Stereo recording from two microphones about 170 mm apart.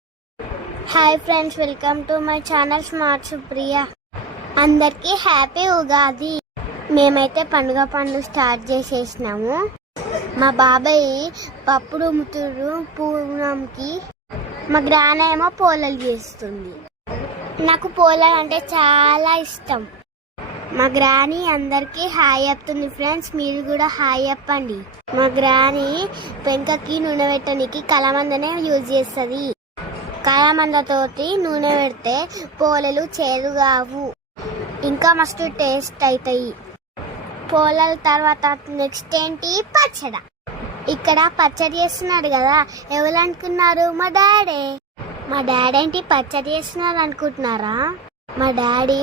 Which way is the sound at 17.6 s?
30° right (ahead or behind).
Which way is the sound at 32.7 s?
20° right (ahead or behind).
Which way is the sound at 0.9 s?
25° right (ahead or behind).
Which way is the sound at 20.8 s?
20° right (ahead or behind).